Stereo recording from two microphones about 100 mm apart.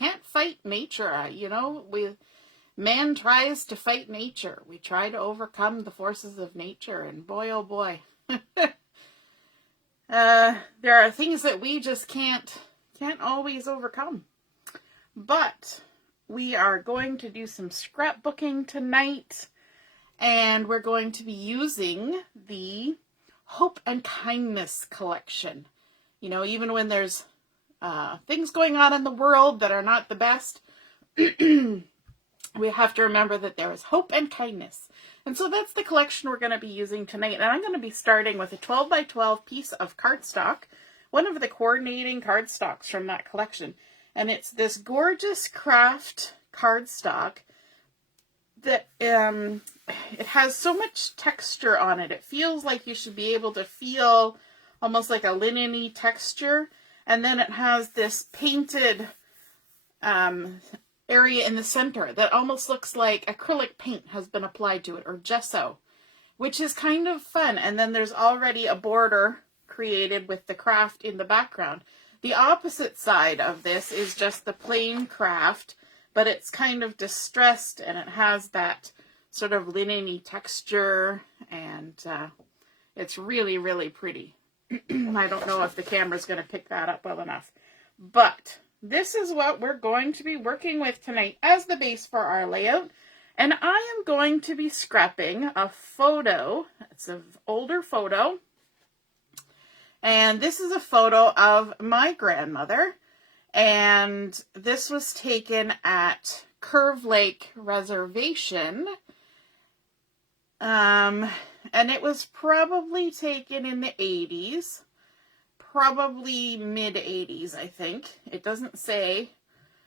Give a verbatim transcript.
can't fight nature, you know, we, man tries to fight nature. We try to overcome the forces of nature, and boy, oh boy. uh, there are things that we just can't, can't always overcome. But we are going to do some scrapbooking tonight, and we're going to be using the Hope and Kindness collection. You know, even when there's uh, things going on in the world that are not the best, we have to remember that there is hope and kindness. And so that's the collection we're going to be using tonight. And I'm going to be starting with a twelve by twelve piece of cardstock, one of the coordinating cardstocks from that collection. And it's this gorgeous craft cardstock that um, it has so much texture on it. It feels like you should be able to feel almost like a linen-y texture. And then it has this painted um, area in the center that almost looks like acrylic paint has been applied to it, or gesso, which is kind of fun. And then there's already a border created with the craft in the background. The opposite side of this is just the plain craft, but it's kind of distressed, and it has that sort of linen-y texture, and uh, it's really, really pretty. I don't know if the camera's going to pick that up well enough, but this is what we're going to be working with tonight as the base for our layout, and I am going to be scrapping a photo. It's an older photo. And this is a photo of my grandmother, and this was taken at Curve Lake Reservation, um, and it was probably taken in the eighties, probably mid eighties, I think. It doesn't say,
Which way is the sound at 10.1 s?
30° right (ahead or behind).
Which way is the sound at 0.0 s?
50° right (ahead or behind).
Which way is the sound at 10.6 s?
20° right (ahead or behind).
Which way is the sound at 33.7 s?
85° right.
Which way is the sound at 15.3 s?
45° right (ahead or behind).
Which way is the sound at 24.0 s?
45° right (ahead or behind).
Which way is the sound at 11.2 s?
50° right (ahead or behind).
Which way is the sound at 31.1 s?
45° right (ahead or behind).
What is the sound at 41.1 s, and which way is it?
Speech, 20° right (ahead or behind).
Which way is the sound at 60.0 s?
40° right (ahead or behind).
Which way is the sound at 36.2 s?
20° right (ahead or behind).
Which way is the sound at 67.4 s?
35° right (ahead or behind).